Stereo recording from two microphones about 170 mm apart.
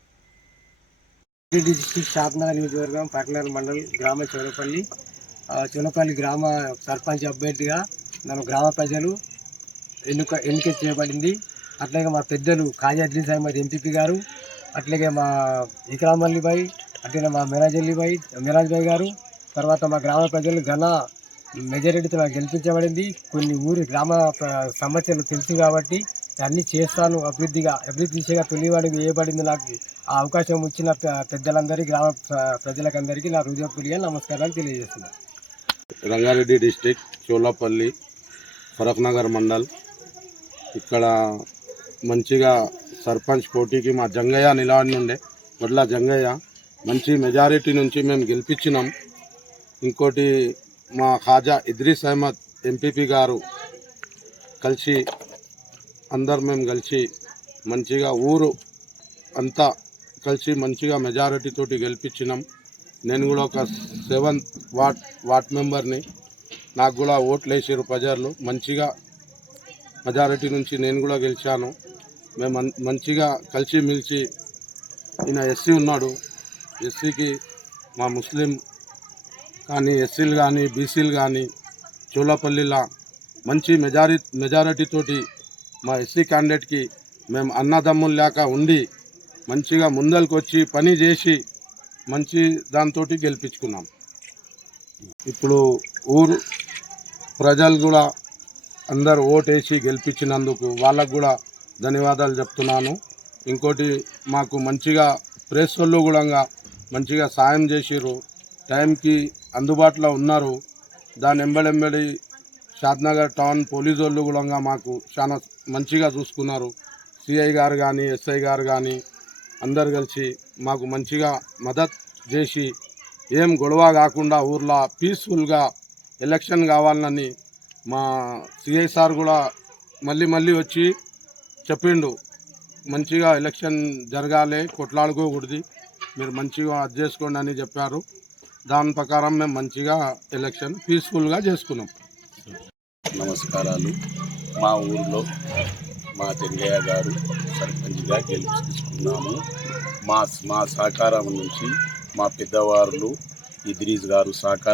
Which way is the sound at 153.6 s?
35° left (ahead or behind).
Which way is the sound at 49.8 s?
25° left (ahead or behind).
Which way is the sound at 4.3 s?
5° left (ahead or behind).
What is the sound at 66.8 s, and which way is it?
Speech, 30° left (ahead or behind).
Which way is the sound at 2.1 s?
10° left (ahead or behind).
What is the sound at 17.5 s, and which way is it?
Speech, 20° left (ahead or behind).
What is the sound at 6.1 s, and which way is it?
Speech, 25° left (ahead or behind).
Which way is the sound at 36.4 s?
30° left (ahead or behind).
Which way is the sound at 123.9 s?
30° left (ahead or behind).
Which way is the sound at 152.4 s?
15° left (ahead or behind).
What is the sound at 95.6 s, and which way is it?
Speech, 10° left (ahead or behind).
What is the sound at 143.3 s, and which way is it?
Speech, 35° left (ahead or behind).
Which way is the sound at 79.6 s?
25° left (ahead or behind).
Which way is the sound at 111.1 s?
25° left (ahead or behind).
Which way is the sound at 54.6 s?
30° left (ahead or behind).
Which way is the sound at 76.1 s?
25° right (ahead or behind).